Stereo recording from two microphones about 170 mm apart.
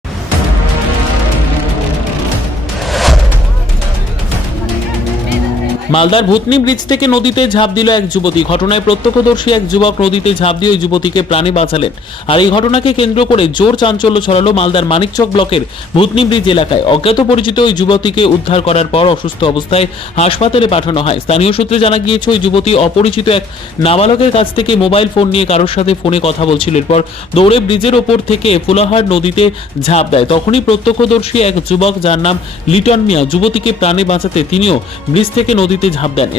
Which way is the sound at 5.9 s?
30° left (ahead or behind).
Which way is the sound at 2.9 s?
Centre (ahead or behind).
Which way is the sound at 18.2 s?
35° left (ahead or behind).